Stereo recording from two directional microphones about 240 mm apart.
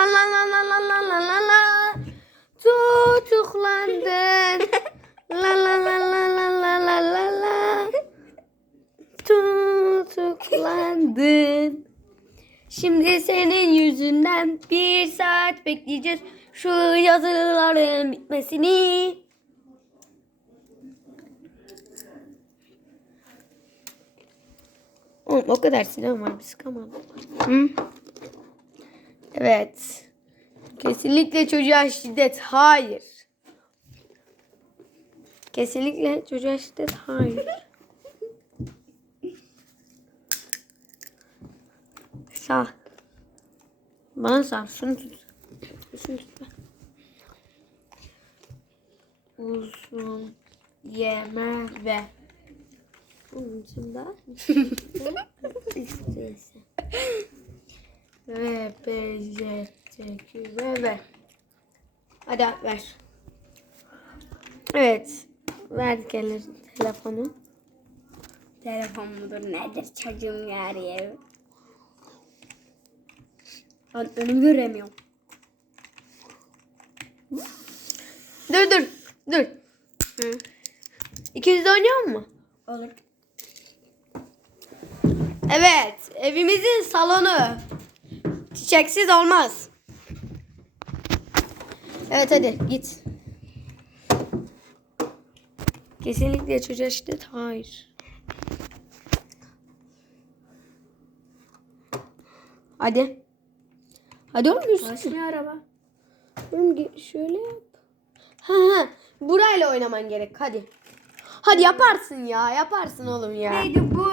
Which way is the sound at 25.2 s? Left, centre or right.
Left.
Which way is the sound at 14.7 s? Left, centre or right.
Centre.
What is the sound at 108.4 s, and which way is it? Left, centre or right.
A child's voice, centre.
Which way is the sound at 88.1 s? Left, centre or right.
Centre.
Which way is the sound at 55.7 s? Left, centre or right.
Left.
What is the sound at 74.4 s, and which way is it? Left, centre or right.
Speech, centre.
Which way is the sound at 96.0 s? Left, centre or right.
Centre.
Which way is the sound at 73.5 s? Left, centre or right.
Centre.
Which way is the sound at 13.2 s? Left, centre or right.
Left.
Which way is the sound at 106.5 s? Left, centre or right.
Right.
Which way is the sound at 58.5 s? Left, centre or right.
Centre.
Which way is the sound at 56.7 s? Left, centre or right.
Centre.